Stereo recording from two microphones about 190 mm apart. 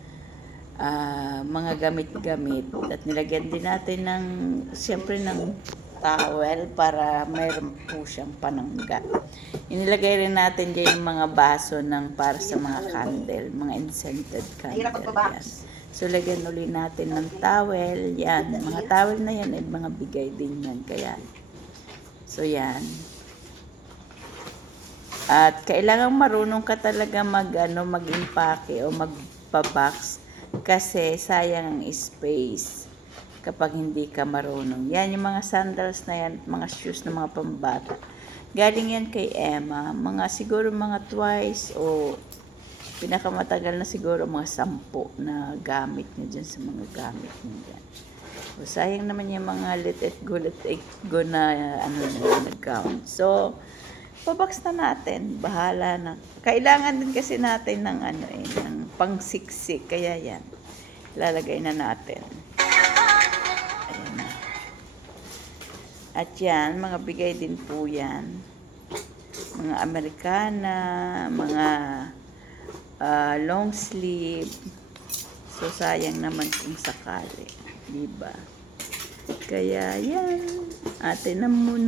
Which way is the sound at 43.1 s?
15° left (ahead or behind).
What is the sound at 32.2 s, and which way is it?
Speech, 20° right (ahead or behind).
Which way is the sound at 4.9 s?
15° left (ahead or behind).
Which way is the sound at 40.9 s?
15° left (ahead or behind).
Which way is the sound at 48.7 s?
15° left (ahead or behind).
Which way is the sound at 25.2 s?
15° left (ahead or behind).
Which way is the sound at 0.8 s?
10° left (ahead or behind).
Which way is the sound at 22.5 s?
15° left (ahead or behind).